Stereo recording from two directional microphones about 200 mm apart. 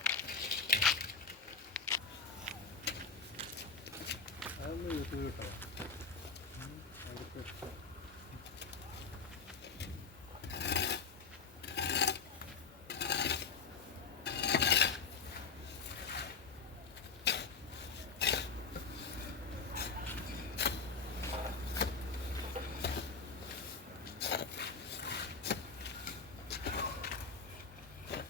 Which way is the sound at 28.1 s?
55° left (ahead or behind).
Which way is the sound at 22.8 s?
60° left (ahead or behind).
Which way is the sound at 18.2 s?
60° left (ahead or behind).